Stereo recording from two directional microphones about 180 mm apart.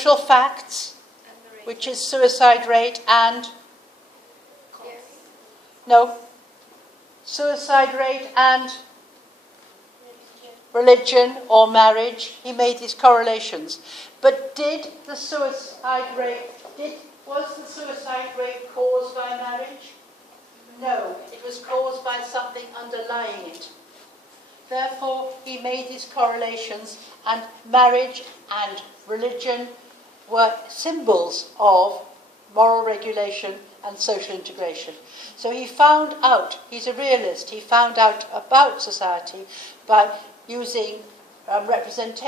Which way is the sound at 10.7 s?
Centre (ahead or behind).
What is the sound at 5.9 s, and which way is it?
A woman's voice, centre (ahead or behind).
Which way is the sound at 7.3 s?
Centre (ahead or behind).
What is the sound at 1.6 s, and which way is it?
A woman's voice, centre (ahead or behind).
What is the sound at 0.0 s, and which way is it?
A woman's voice, centre (ahead or behind).